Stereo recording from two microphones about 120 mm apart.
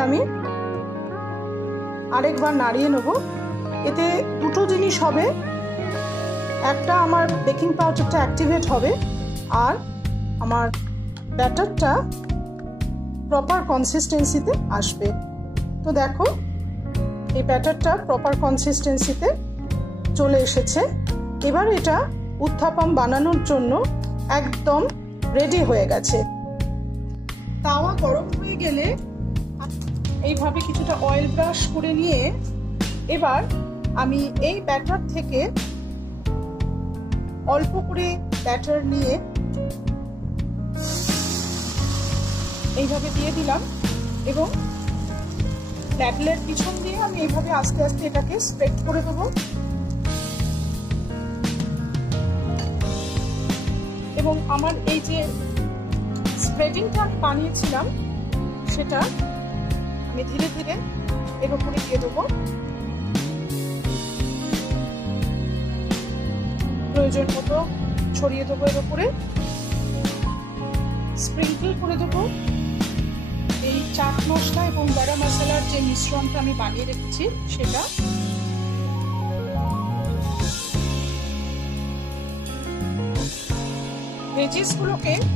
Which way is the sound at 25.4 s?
25° right (ahead or behind).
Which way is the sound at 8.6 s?
10° right (ahead or behind).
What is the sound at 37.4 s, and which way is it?
Speech, 5° right (ahead or behind).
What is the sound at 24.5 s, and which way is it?
A child's voice, 10° right (ahead or behind).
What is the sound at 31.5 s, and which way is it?
Music, 40° right (ahead or behind).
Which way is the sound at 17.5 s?
25° right (ahead or behind).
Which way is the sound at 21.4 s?
25° right (ahead or behind).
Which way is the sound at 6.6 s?
20° right (ahead or behind).